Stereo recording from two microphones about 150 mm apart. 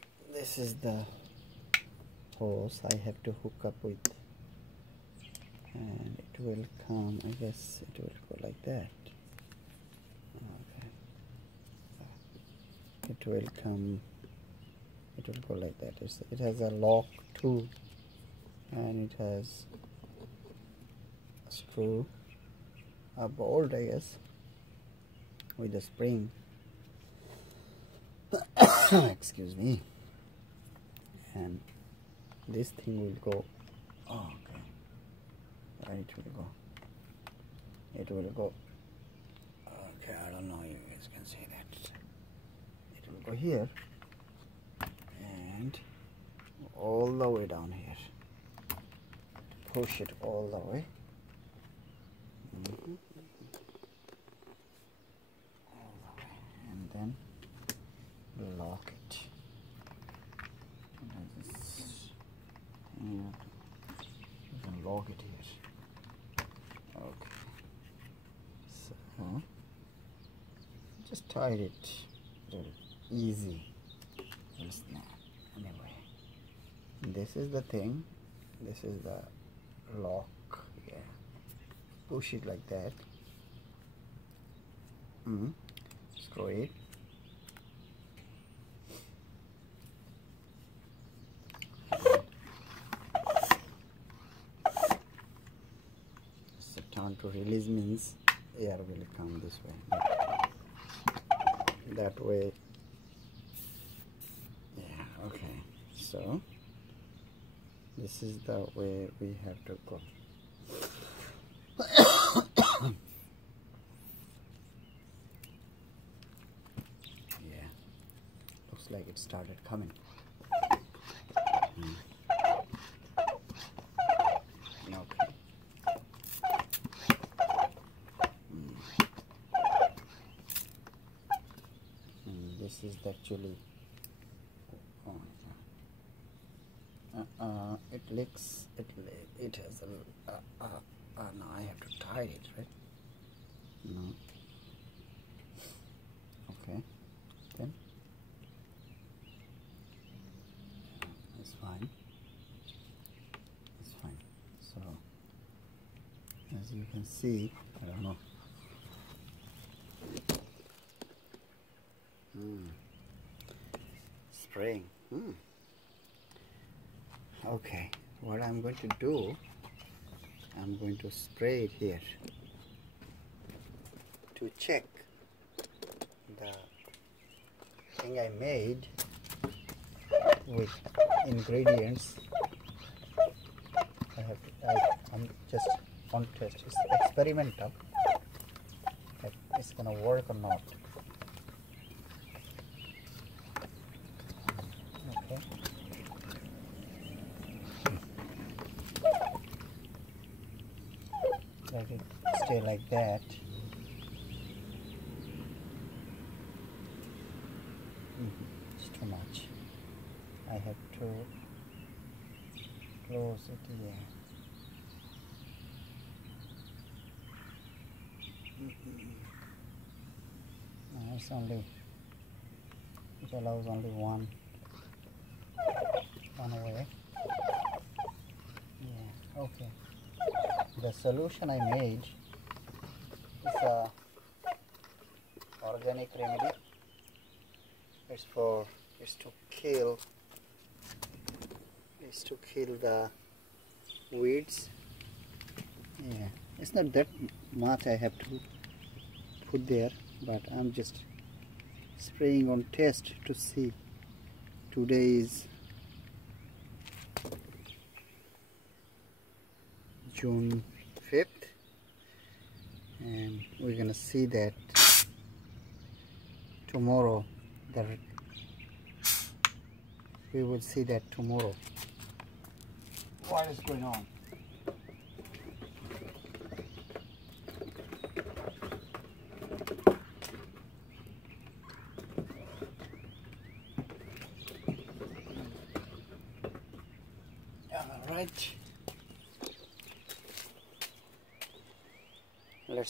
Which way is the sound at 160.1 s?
90° left.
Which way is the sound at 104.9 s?
50° right (ahead or behind).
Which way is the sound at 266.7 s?
65° right (ahead or behind).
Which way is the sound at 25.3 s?
40° right (ahead or behind).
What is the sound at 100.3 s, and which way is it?
Rodents, centre (ahead or behind).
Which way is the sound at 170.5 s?
90° right.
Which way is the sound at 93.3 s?
5° left (ahead or behind).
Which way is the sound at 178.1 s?
50° right (ahead or behind).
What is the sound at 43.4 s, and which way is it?
Speech, 35° right (ahead or behind).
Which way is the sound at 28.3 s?
35° right (ahead or behind).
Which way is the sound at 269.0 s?
25° left (ahead or behind).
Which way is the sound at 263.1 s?
85° right.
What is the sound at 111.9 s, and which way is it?
Cough, 35° right (ahead or behind).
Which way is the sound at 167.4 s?
65° right (ahead or behind).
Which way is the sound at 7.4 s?
45° right (ahead or behind).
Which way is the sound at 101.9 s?
50° right (ahead or behind).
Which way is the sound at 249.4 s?
60° right (ahead or behind).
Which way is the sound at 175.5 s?
90° left.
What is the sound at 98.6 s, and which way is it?
Speech, 40° right (ahead or behind).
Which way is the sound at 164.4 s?
60° right (ahead or behind).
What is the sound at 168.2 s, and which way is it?
Speech, 90° right.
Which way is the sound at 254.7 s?
65° right (ahead or behind).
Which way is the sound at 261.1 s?
85° right.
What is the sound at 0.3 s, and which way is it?
Speech, 45° right (ahead or behind).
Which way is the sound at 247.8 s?
60° right (ahead or behind).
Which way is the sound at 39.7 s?
45° right (ahead or behind).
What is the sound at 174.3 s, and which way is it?
Speech, 70° right (ahead or behind).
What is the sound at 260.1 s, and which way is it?
Speech, 80° right.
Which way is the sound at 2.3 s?
45° right (ahead or behind).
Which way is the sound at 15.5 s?
35° right (ahead or behind).